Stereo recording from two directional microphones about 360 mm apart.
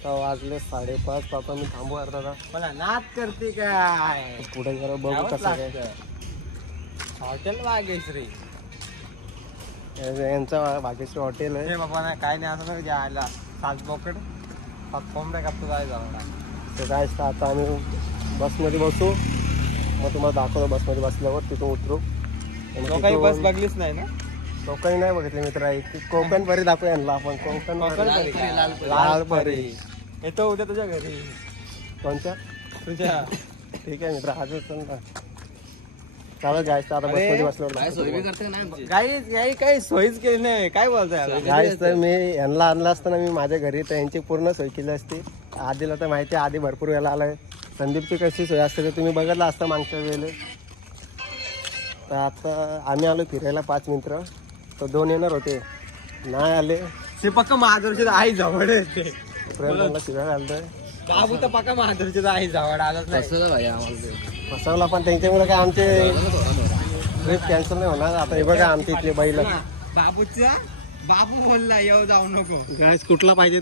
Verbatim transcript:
वाजले साडेपाच. आता मी थांबू अर्धा मला नाद करते काय पुढे जरा बघू कसं काय. हॉटेल वागेश्री यांचा वागेश्री हॉटेल आहे बाबा. नाही काय नाही असं घ्यायला सात बॉकेट सात कोंबड्या कापतो जायचं. काय आता आम्ही बसमध्ये बसू मग तुम्हाला दाखवतो. बसमध्ये बसल्यावर तिथून उतरू. काही बस बघलीच नाही ना. कोकण नाही बघितले मित्र. कोकण परी दाखवू यांना आपण. कोकण लालपरी येतो उद्या तुझ्या घरी. कोणत्या तुझ्या. ठीक आहे मित्र आजच ना. चालत जायचं आता बसमध्ये बसल्यावर. गाईच याही काही सोयीच केली नाही. काय बोलताय गाईच. तर मी यांना आणलं असताना मी माझ्या घरी तर यांची पूर्ण सोय केली असती. आधीला तर माहिती आहे आधी भरपूर वेळेला आलाय. संदीपची कशी सोय असते ते तुम्ही बघितलं असतं मागच्या वेळेला. तर आता आम्ही आलो फिरायला पाच मित्र. तर दोन येणार होते नाही आले. ते पक्का महादूरचे आई जवळ येते फिरायला आलतोय. बाबू तर पक्का महादूरचे आई जवळ आलाच नाही. फसवला पण त्यांच्यामुळे काय आमचे ट्रिप कॅन्सल नाही होणार. आता हे बघा आमच्या इथले बैल. बाबूचा बाबू बोलला येऊ जाऊ नको. गायस कुठला पाहिजे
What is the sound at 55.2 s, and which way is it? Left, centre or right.
Speech, centre.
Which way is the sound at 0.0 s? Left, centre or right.
Centre.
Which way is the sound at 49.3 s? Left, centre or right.
Centre.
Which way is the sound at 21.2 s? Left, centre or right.
Centre.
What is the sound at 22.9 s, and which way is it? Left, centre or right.
Speech, centre.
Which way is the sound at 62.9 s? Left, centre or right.
Right.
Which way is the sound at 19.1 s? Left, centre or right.
Centre.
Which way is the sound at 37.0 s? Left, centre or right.
Centre.